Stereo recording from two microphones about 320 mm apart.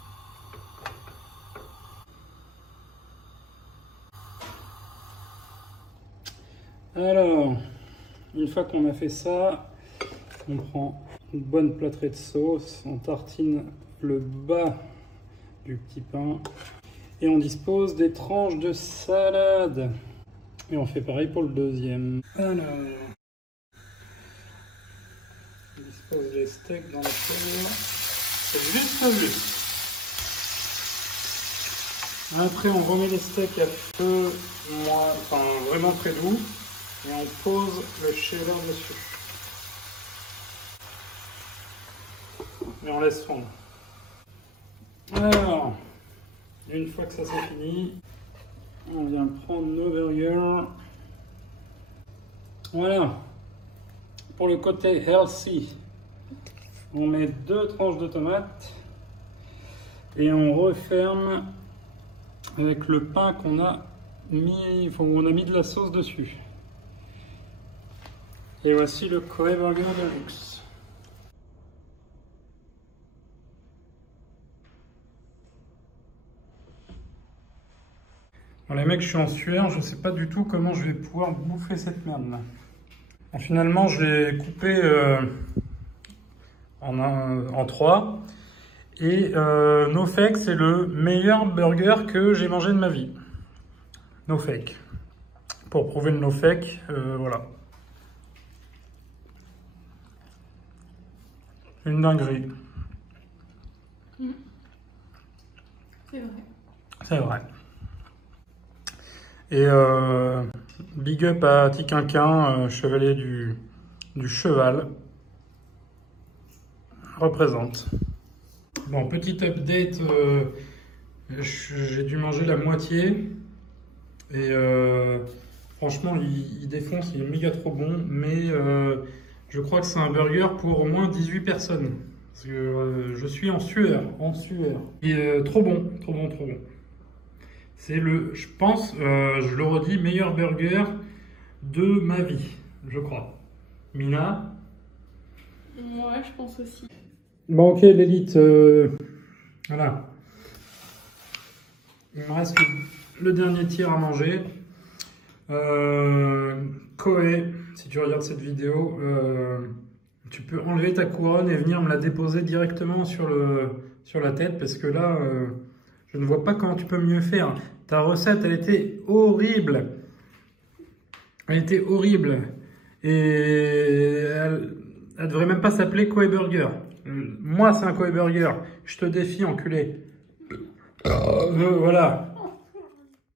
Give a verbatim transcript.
Alors, une fois qu'on a fait ça, on prend une bonne plâtrée de sauce, on tartine le bas du petit pain et on dispose des tranches de salade. Et on fait pareil pour le deuxième. Alors, on dispose les steaks dans la poêle. C'est juste au juste. Après, on remet les steaks à feu, moins, enfin vraiment très doux, et on pose le cheddar dessus. Et on laisse fondre. Alors, une fois que ça c'est fini, on vient prendre nos burgers. Voilà. Pour le côté healthy, on met deux tranches de tomates et on referme avec le pain qu'on a mis, on a mis de la sauce dessus. Et voici le Koei Burger Deluxe. Bon, les mecs, je suis en sueur, je sais pas du tout comment je vais pouvoir bouffer cette merde là. Bon, finalement, je l'ai coupé euh, en, un, en trois. Et euh, no fake, c'est le meilleur burger que j'ai mangé de ma vie. No fake. Pour prouver le no fake, euh, voilà. Une dinguerie. Mmh. C'est vrai. C'est vrai. Et euh, big up à Tiquinquin, euh, chevalier du, du cheval. Représente. Bon, petit update, euh, j'ai dû manger la moitié. Et euh, franchement, il, il défonce, il est méga trop bon. Mais euh, je crois que c'est un burger pour au moins dix-huit personnes. Parce que euh, je suis en sueur, en sueur. Et euh, trop bon, trop bon, trop bon. C'est le, je pense, euh, je le redis, meilleur burger de ma vie, je crois. Mina? Ouais, je pense aussi. Bon, ok, l'élite, euh, voilà. Il me reste le, le dernier tiers à manger. Euh, Koei, si tu regardes cette vidéo, euh, tu peux enlever ta couronne et venir me la déposer directement sur, le, sur la tête, parce que là... Euh, je ne vois pas comment tu peux mieux faire. Ta recette, elle était horrible. Elle était horrible. Et elle ne devrait même pas s'appeler Koei Burger. Moi, c'est un Koei Burger. Je te défie, enculé. Euh, voilà.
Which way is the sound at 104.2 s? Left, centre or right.
Left.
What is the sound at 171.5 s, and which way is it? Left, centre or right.
Speech, right.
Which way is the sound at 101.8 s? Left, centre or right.
Centre.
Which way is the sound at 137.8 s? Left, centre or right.
Centre.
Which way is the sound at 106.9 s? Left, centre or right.
Centre.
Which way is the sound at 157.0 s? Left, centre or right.
Centre.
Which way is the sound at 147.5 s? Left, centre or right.
Centre.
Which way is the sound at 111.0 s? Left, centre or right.
Centre.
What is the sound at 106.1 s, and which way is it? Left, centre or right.
Speech, left.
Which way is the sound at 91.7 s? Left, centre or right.
Centre.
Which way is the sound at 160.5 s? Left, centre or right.
Centre.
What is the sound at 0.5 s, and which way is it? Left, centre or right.
Printer, centre.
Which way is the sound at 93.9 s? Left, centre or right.
Centre.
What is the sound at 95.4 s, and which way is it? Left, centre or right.
Speech, centre.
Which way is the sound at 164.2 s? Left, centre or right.
Centre.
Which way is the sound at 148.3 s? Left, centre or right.
Centre.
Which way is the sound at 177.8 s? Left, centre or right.
Centre.